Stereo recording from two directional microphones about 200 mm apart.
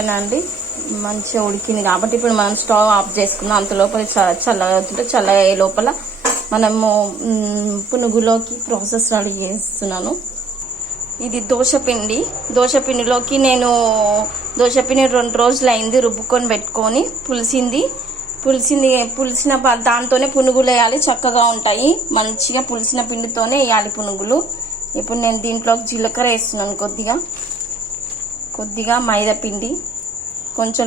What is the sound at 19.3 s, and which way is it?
A woman's voice, 10° right (ahead or behind).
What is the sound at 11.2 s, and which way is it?
A woman's voice, centre (ahead or behind).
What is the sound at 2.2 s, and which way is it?
A woman's voice, 5° right (ahead or behind).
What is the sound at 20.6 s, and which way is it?
A woman's voice, 20° left (ahead or behind).